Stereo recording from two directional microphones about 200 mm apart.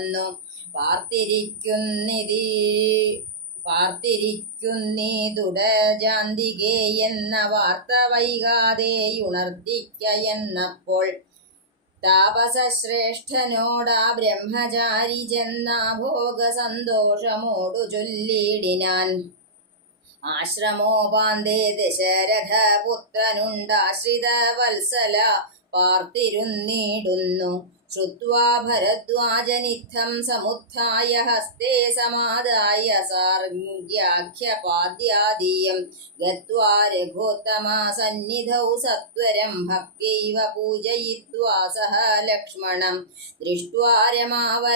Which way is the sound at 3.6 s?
55° right (ahead or behind).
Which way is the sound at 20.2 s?
60° right (ahead or behind).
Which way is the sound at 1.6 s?
55° right (ahead or behind).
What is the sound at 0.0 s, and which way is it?
Speech, 60° right (ahead or behind).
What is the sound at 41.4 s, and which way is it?
Speech, 55° right (ahead or behind).